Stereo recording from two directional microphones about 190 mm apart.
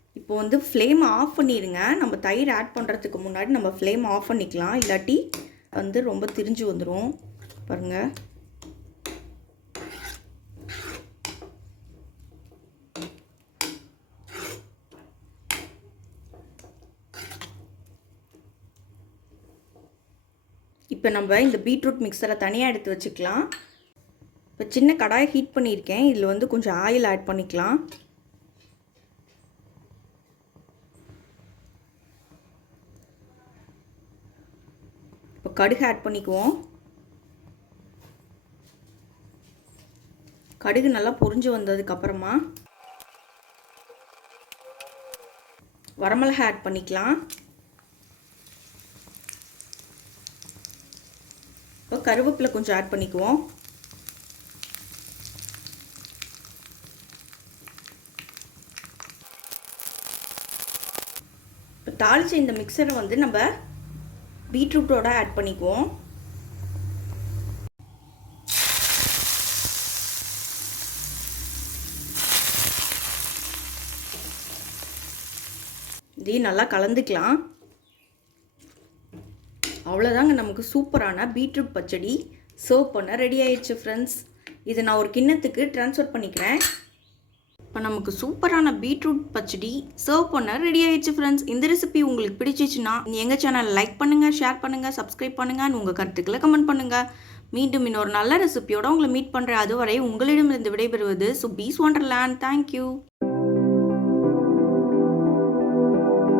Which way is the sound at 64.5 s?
45° left (ahead or behind).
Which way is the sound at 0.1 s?
55° left (ahead or behind).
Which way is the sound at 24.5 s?
50° left (ahead or behind).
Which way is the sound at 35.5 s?
55° left (ahead or behind).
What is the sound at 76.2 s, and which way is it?
Speech, 55° left (ahead or behind).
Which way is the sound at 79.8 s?
50° left (ahead or behind).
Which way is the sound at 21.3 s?
50° left (ahead or behind).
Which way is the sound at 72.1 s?
10° right (ahead or behind).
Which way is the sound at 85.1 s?
50° left (ahead or behind).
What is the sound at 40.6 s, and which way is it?
A woman's voice, 60° left (ahead or behind).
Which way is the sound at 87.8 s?
Centre (ahead or behind).